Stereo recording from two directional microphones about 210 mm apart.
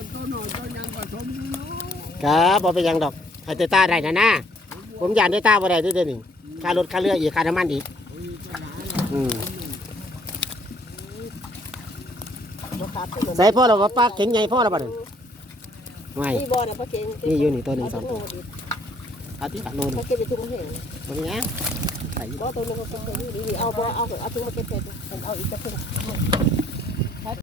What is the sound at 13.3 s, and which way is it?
Speech, 20° right (ahead or behind).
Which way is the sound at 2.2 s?
Centre (ahead or behind).